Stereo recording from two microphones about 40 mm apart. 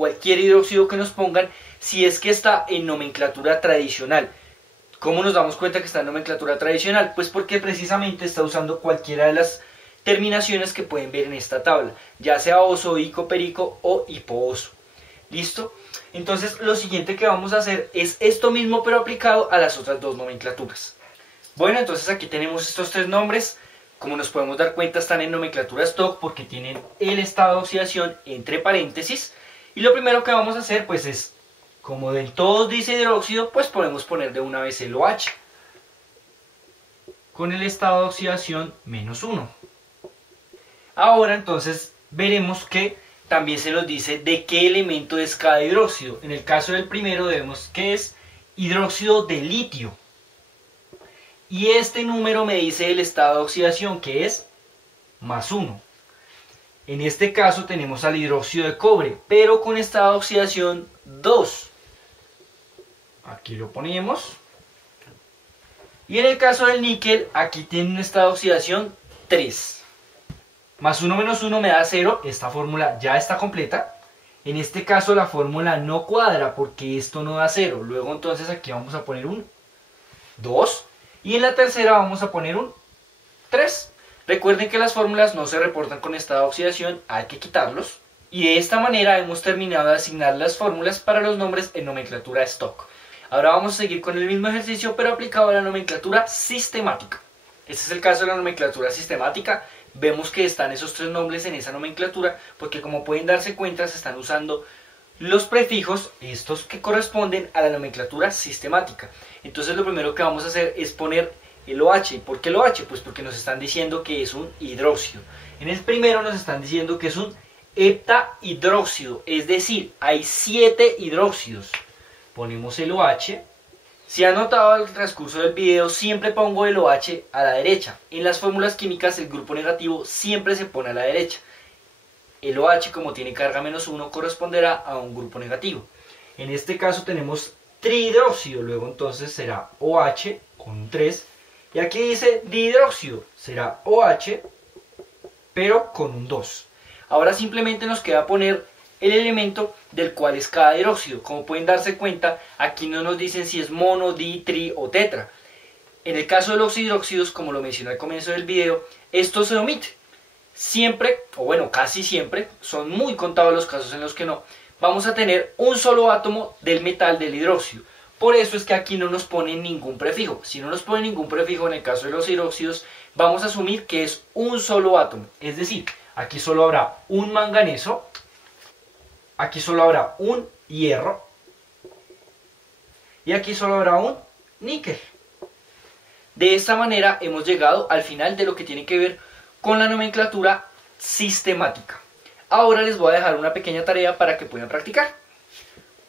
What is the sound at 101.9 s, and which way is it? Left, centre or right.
Speech, left.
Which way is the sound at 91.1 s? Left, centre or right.
Centre.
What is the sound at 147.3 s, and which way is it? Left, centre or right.
Speech, left.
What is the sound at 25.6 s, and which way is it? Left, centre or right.
Speech, centre.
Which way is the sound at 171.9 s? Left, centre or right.
Left.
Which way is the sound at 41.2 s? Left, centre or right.
Centre.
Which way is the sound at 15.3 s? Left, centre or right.
Left.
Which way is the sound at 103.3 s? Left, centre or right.
Left.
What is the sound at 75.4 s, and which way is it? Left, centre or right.
Speech, centre.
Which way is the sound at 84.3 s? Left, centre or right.
Left.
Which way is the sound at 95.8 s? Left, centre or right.
Centre.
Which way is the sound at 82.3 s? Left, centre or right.
Centre.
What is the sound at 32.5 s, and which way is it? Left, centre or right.
Speech, left.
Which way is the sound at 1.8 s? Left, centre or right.
Left.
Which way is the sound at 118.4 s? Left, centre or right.
Left.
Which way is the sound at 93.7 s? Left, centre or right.
Left.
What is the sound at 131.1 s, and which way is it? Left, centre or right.
Speech, left.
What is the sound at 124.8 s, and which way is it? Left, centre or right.
Speech, left.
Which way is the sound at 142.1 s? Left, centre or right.
Left.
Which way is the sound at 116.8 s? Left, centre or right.
Centre.